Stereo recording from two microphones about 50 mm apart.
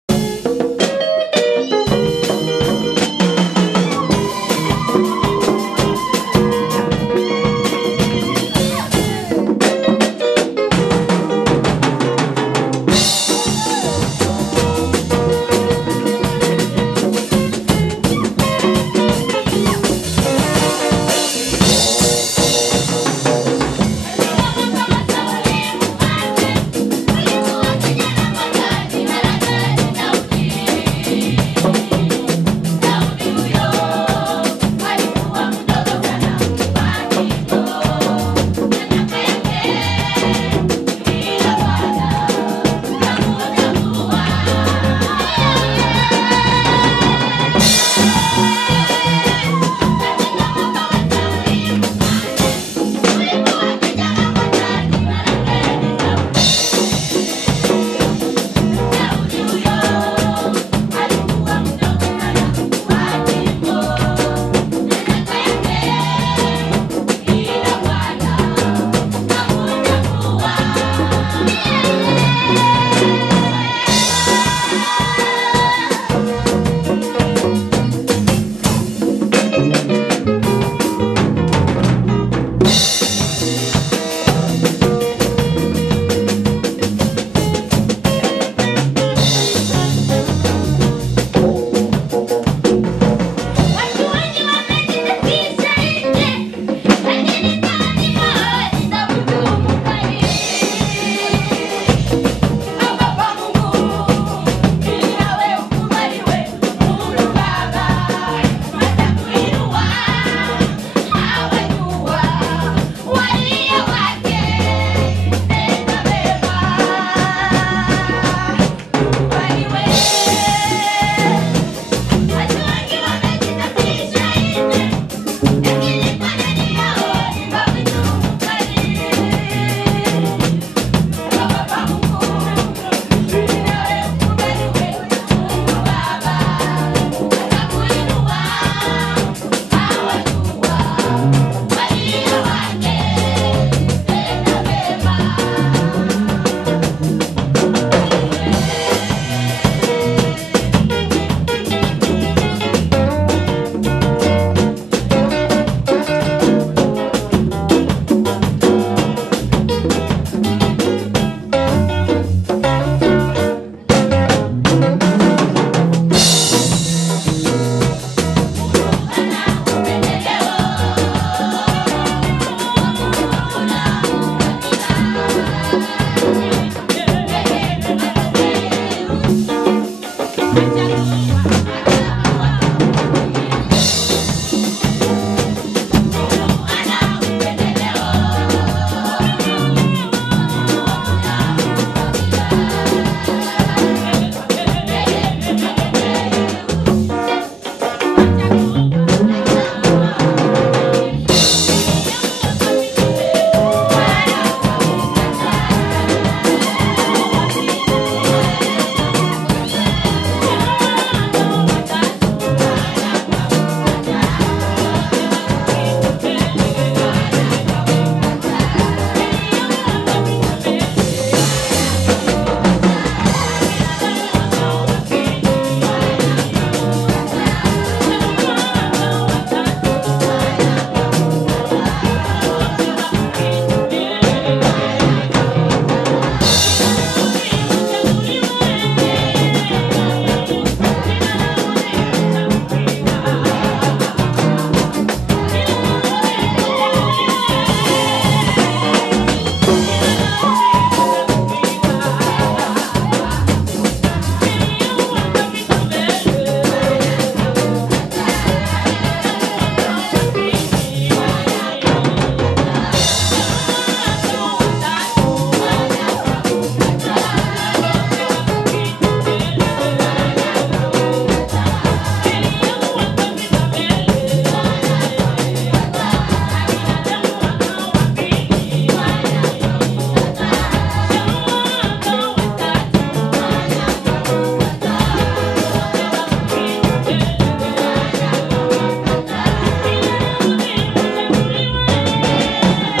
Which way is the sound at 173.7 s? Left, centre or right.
Centre.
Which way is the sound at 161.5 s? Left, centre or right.
Centre.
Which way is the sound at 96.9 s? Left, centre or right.
Centre.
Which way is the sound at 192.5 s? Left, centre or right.
Centre.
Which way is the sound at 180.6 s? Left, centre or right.
Centre.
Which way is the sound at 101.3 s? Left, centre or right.
Centre.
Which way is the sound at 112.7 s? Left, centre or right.
Centre.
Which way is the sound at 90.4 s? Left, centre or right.
Centre.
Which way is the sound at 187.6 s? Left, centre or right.
Centre.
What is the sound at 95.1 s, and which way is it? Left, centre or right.
Music, centre.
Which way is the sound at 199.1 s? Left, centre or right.
Centre.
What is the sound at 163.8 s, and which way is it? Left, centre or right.
Music, centre.